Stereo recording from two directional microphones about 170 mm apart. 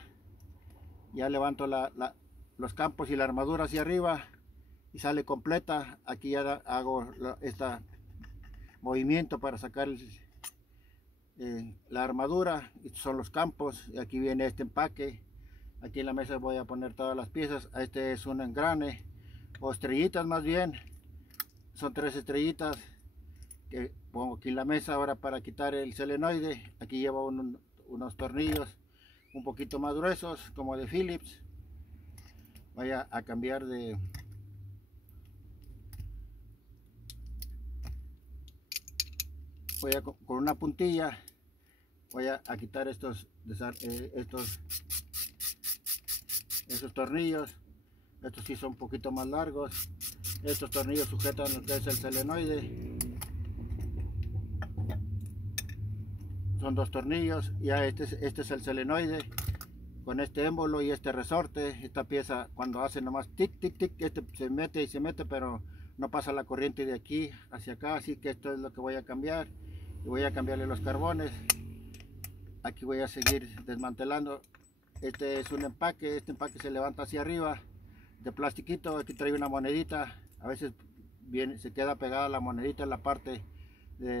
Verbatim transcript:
Ya levanto la, la, los campos y la armadura hacia arriba y sale completa. Aquí ya hago este movimiento para sacar el, eh, la armadura. Estos son los campos y aquí viene este empaque. Aquí en la mesa voy a poner todas las piezas. Este es un engrane o estrellitas más bien. Son tres estrellitas que pongo aquí en la mesa. Ahora para quitar el solenoide, aquí llevo un, unos tornillos un poquito más gruesos como de Phillips. Voy a, a cambiar de voy a con una puntilla voy a, a quitar estos eh, estos esos tornillos. Estos sí son un poquito más largos. Estos tornillos sujetan lo que es el solenoide. Son dos tornillos. Ya este es, este es el solenoide con este émbolo y este resorte. Esta pieza cuando hace nomás tic tic tic, este se mete y se mete, pero no pasa la corriente de aquí hacia acá. Así que esto es lo que voy a cambiar. Y voy a cambiarle los carbones. Aquí voy a seguir desmantelando. Este es un empaque. Este empaque se levanta hacia arriba de plastiquito. Aquí trae una monedita. A veces viene, se queda pegada la monedita en la parte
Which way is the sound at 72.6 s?
15° left (ahead or behind).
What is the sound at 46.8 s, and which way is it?
Speech, 20° left (ahead or behind).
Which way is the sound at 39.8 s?
20° left (ahead or behind).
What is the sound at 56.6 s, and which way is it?
Speech, 15° left (ahead or behind).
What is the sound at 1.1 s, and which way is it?
Speech, 15° left (ahead or behind).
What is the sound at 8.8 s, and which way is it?
Speech, 15° left (ahead or behind).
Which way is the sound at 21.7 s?
20° left (ahead or behind).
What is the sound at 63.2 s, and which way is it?
Speech, 20° left (ahead or behind).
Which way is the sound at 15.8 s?
30° left (ahead or behind).